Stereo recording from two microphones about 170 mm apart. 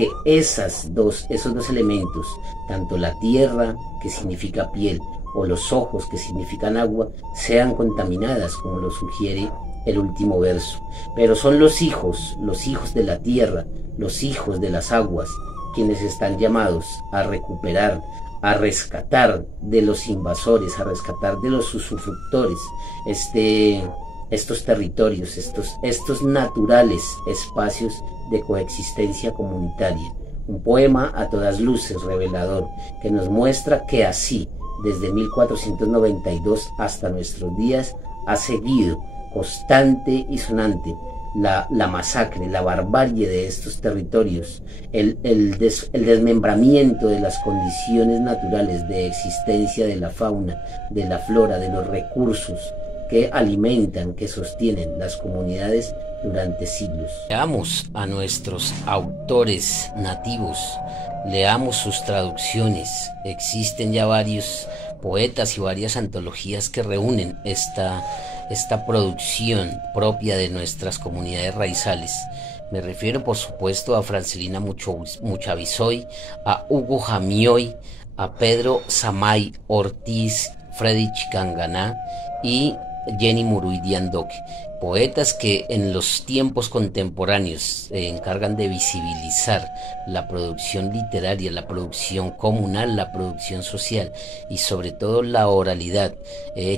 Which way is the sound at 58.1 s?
5° left (ahead or behind).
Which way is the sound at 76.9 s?
5° left (ahead or behind).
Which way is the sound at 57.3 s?
5° left (ahead or behind).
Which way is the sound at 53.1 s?
5° right (ahead or behind).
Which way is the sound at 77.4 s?
5° left (ahead or behind).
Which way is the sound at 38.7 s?
5° right (ahead or behind).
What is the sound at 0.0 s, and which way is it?
Speech, 5° right (ahead or behind).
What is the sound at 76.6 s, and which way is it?
Speech, 15° right (ahead or behind).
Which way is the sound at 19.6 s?
5° right (ahead or behind).